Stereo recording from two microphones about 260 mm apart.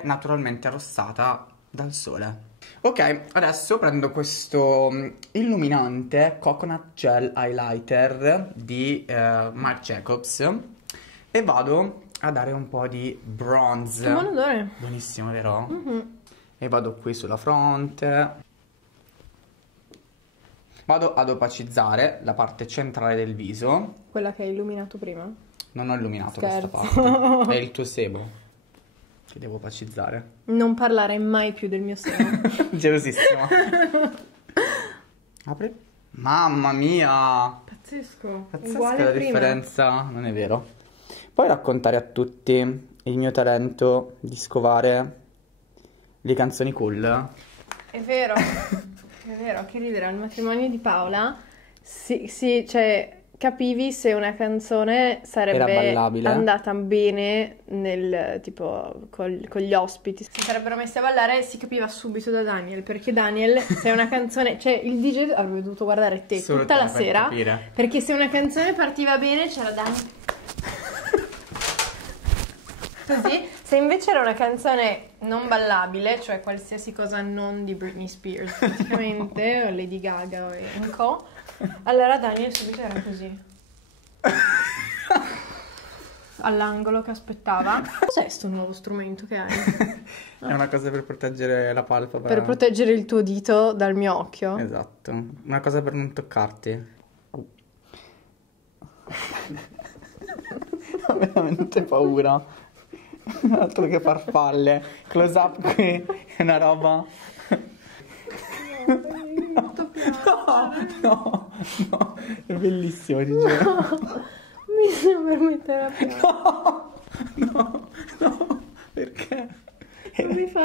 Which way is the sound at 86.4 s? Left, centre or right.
Right.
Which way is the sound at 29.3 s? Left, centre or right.
Left.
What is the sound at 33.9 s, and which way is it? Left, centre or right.
Speech, right.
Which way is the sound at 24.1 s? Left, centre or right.
Centre.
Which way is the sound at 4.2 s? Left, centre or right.
Left.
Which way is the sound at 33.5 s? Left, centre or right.
Right.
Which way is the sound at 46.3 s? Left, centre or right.
Left.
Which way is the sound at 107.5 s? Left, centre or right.
Left.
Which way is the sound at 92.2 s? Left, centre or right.
Centre.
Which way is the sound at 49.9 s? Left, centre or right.
Right.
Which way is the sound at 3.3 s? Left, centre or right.
Left.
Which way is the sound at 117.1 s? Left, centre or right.
Left.